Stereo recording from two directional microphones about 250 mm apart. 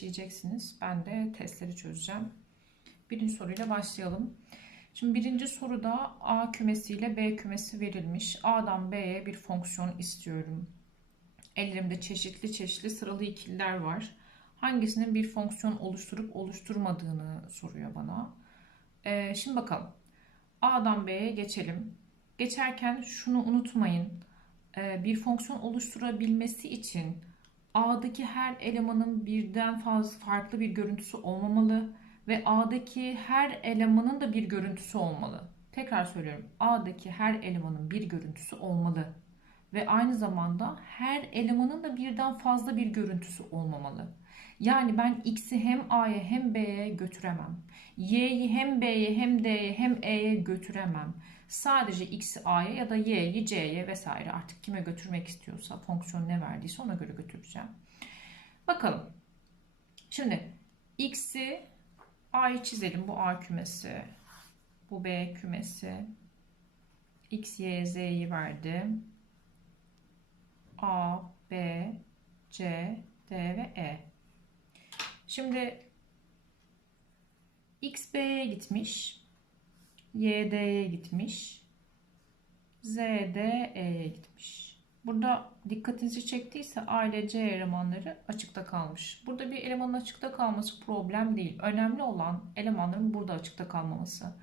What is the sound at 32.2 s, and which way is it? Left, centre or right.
A woman's voice, right.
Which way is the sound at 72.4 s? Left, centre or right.
Right.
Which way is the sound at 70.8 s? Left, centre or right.
Right.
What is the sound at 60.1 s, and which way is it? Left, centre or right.
Speech, right.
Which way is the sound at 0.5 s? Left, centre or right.
Right.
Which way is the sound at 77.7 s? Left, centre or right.
Right.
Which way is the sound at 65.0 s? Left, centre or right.
Right.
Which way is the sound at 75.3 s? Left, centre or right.
Right.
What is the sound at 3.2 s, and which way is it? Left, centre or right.
Speech, right.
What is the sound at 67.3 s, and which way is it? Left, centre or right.
Speech, right.